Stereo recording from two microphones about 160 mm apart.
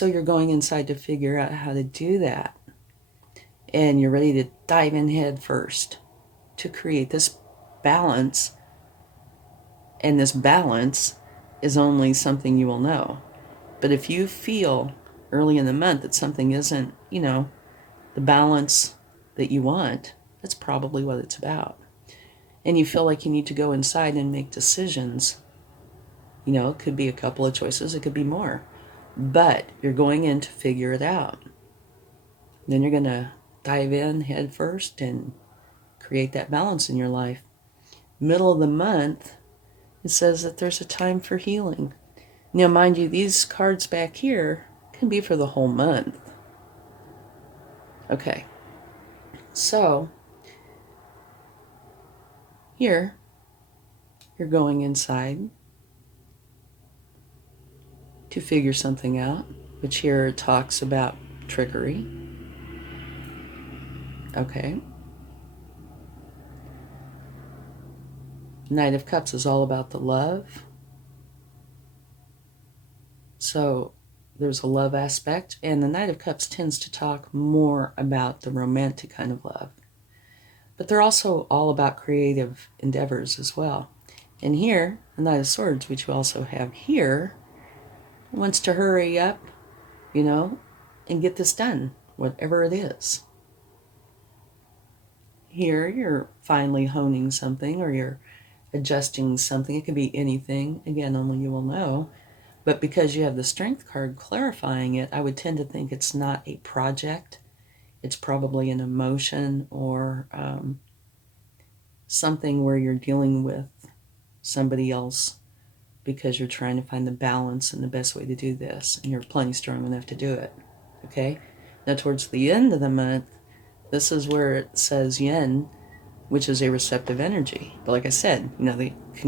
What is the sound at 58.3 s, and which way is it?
Speech, 65° right (ahead or behind).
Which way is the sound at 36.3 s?
65° right (ahead or behind).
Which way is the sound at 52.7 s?
65° right (ahead or behind).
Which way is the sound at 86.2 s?
65° right (ahead or behind).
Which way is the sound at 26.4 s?
65° right (ahead or behind).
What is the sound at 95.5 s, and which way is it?
Speech, 65° right (ahead or behind).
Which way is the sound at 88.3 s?
70° right (ahead or behind).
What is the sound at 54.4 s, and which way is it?
Speech, 65° right (ahead or behind).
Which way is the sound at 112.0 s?
70° right (ahead or behind).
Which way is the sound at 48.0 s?
70° right (ahead or behind).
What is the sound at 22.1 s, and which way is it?
Speech, 65° right (ahead or behind).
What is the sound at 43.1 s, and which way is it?
Speech, 60° right (ahead or behind).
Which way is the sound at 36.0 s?
65° right (ahead or behind).